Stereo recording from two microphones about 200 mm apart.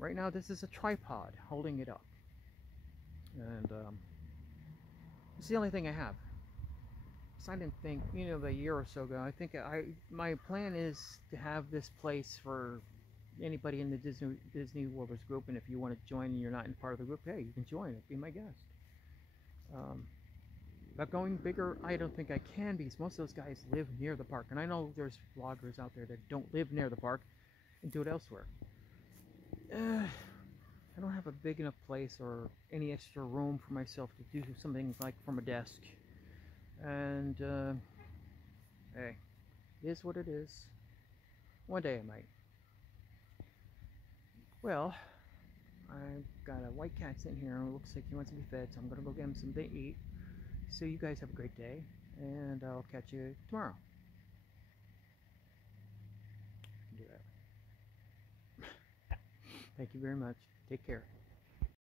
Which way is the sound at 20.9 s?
5° right (ahead or behind).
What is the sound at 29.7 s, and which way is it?
Speech, 10° left (ahead or behind).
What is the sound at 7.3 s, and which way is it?
Speech, centre (ahead or behind).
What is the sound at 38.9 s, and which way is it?
Speech, centre (ahead or behind).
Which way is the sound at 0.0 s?
Centre (ahead or behind).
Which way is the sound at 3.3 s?
5° left (ahead or behind).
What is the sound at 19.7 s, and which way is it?
Speech, 5° right (ahead or behind).